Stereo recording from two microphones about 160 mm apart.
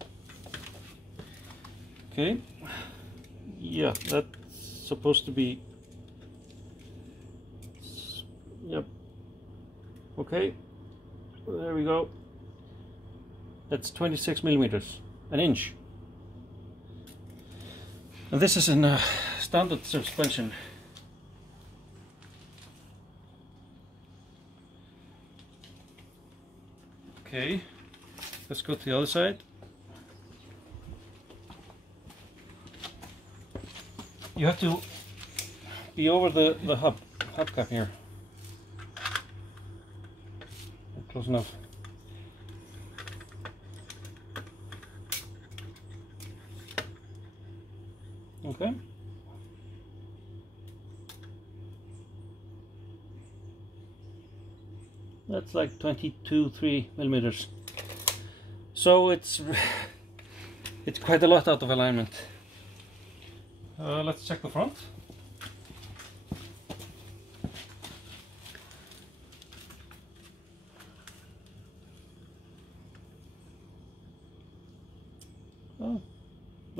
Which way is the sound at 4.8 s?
10° right (ahead or behind).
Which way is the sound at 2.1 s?
10° right (ahead or behind).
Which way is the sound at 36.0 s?
20° left (ahead or behind).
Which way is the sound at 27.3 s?
Centre (ahead or behind).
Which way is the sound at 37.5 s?
30° left (ahead or behind).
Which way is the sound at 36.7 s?
25° left (ahead or behind).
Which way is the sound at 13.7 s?
15° right (ahead or behind).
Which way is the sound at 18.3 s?
20° right (ahead or behind).